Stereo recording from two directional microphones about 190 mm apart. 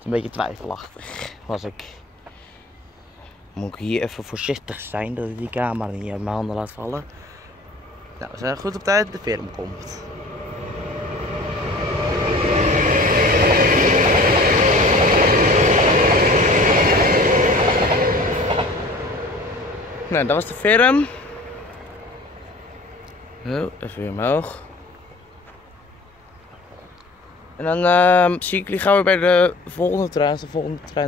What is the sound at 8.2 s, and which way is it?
Speech, 20° right (ahead or behind).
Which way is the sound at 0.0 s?
10° right (ahead or behind).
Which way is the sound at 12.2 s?
30° right (ahead or behind).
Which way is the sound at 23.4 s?
5° left (ahead or behind).